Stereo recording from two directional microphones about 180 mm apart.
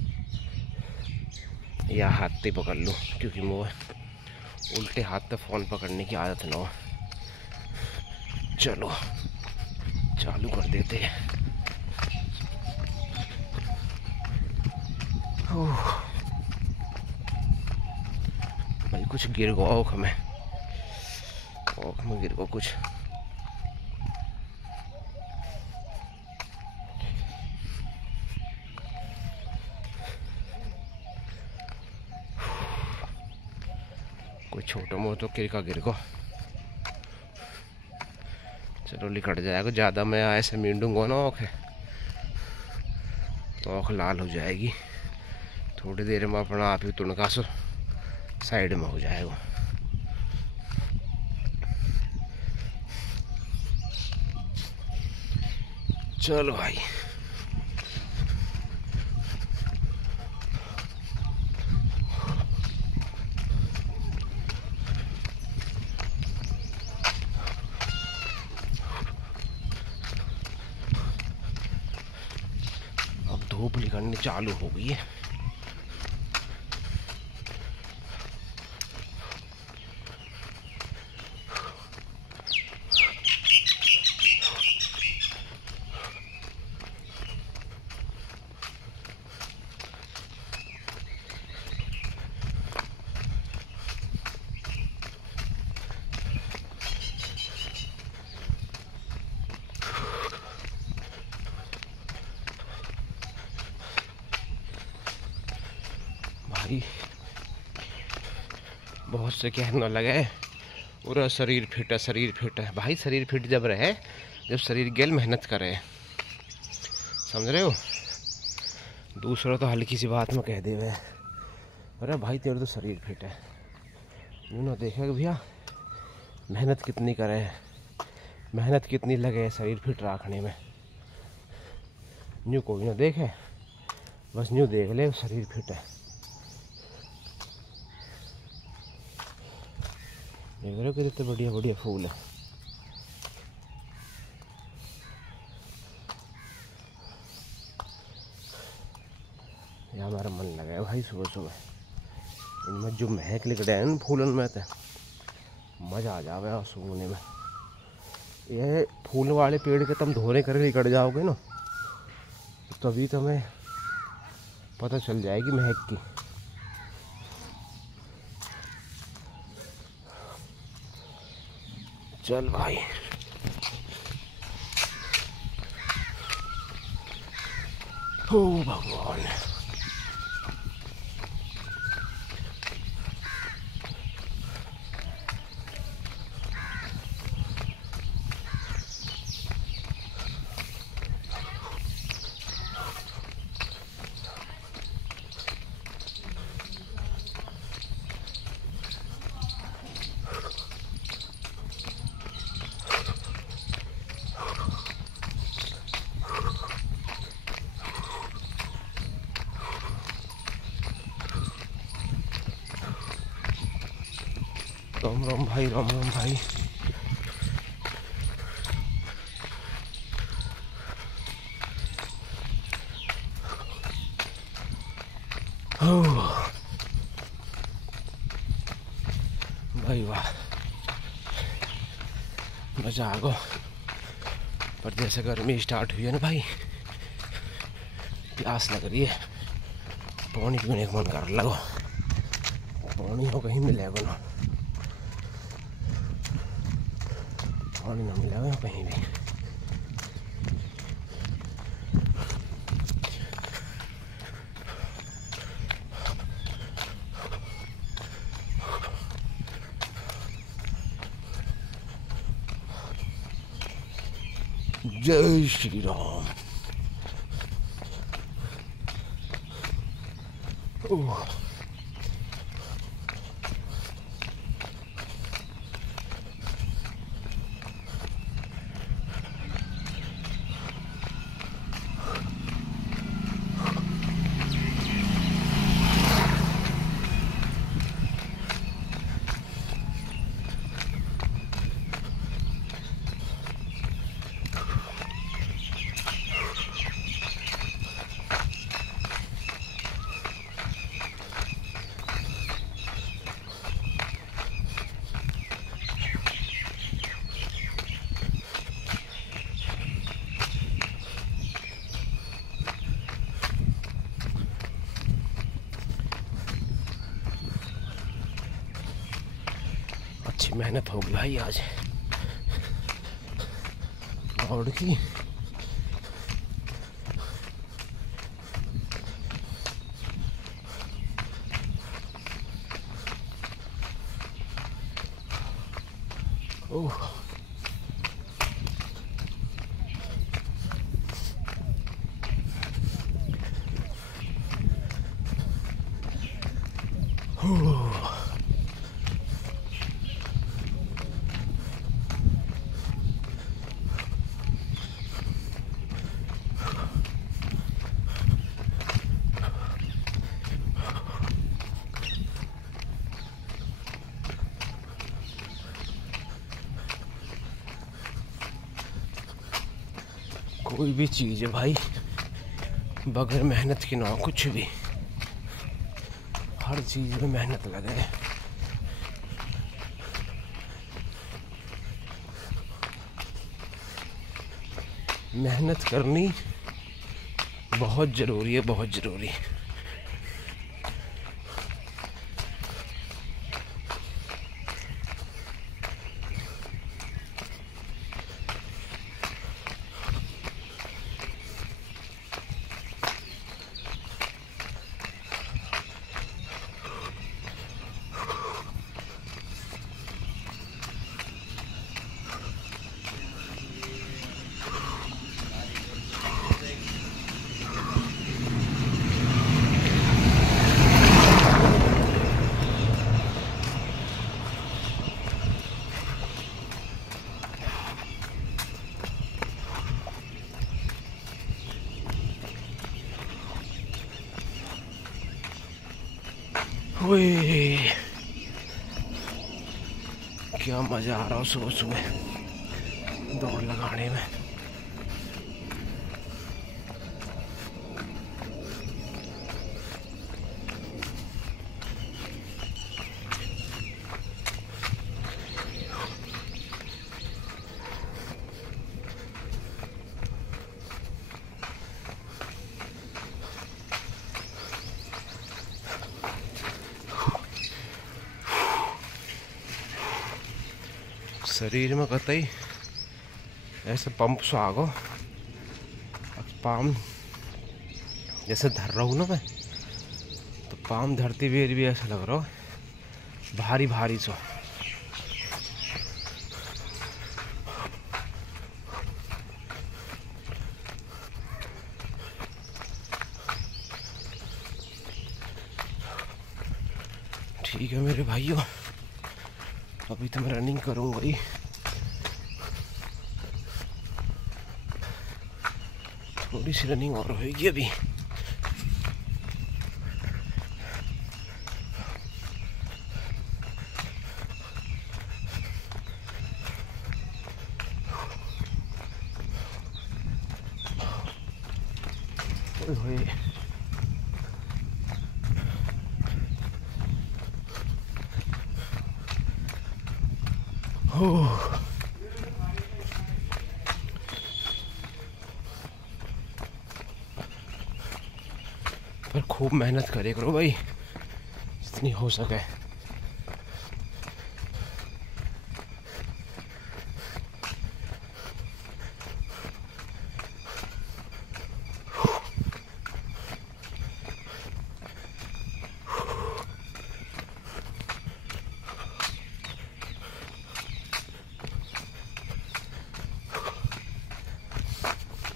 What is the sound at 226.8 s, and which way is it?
Clip-clop, 15° left (ahead or behind).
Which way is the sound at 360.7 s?
5° right (ahead or behind).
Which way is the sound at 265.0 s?
35° right (ahead or behind).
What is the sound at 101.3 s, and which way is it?
Run, 5° left (ahead or behind).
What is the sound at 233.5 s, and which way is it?
Horse, 15° left (ahead or behind).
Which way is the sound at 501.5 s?
10° left (ahead or behind).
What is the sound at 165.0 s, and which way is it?
Speech, 10° right (ahead or behind).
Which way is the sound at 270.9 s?
20° right (ahead or behind).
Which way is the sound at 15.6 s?
15° right (ahead or behind).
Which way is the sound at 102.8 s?
5° left (ahead or behind).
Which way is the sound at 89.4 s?
5° left (ahead or behind).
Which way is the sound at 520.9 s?
20° right (ahead or behind).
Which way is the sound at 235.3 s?
5° left (ahead or behind).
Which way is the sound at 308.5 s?
15° left (ahead or behind).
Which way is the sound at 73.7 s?
5° right (ahead or behind).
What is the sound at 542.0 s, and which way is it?
Speech, 25° right (ahead or behind).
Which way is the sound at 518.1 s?
15° right (ahead or behind).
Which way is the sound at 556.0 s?
15° right (ahead or behind).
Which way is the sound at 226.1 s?
20° right (ahead or behind).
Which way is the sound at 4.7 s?
Centre (ahead or behind).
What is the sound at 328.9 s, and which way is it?
Run, 10° left (ahead or behind).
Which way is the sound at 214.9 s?
Centre (ahead or behind).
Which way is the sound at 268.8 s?
15° left (ahead or behind).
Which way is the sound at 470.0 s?
15° right (ahead or behind).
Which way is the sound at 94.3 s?
10° left (ahead or behind).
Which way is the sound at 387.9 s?
15° right (ahead or behind).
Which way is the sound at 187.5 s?
10° left (ahead or behind).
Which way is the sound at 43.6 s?
10° right (ahead or behind).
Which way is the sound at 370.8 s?
25° right (ahead or behind).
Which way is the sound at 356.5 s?
15° right (ahead or behind).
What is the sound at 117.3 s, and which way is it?
Bird, 5° right (ahead or behind).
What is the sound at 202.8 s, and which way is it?
Horse, 10° left (ahead or behind).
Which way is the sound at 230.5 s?
15° left (ahead or behind).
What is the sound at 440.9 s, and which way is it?
Speech, 10° right (ahead or behind).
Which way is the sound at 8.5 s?
10° right (ahead or behind).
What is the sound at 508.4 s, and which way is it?
Horse, 10° left (ahead or behind).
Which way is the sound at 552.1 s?
20° right (ahead or behind).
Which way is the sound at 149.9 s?
15° right (ahead or behind).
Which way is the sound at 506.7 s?
5° right (ahead or behind).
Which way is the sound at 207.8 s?
10° right (ahead or behind).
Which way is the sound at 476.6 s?
10° right (ahead or behind).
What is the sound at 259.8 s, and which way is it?
Horse, 20° left (ahead or behind).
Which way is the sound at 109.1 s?
10° right (ahead or behind).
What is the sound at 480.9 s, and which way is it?
Speech, 15° right (ahead or behind).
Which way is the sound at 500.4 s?
10° right (ahead or behind).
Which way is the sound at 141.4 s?
30° right (ahead or behind).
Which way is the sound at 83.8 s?
15° right (ahead or behind).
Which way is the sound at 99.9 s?
10° right (ahead or behind).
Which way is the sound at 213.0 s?
5° left (ahead or behind).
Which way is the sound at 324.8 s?
25° right (ahead or behind).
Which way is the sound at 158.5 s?
20° right (ahead or behind).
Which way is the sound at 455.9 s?
5° left (ahead or behind).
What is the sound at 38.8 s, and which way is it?
Speech, 5° right (ahead or behind).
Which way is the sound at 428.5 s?
15° left (ahead or behind).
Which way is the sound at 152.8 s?
10° right (ahead or behind).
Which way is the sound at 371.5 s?
15° right (ahead or behind).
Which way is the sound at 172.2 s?
10° right (ahead or behind).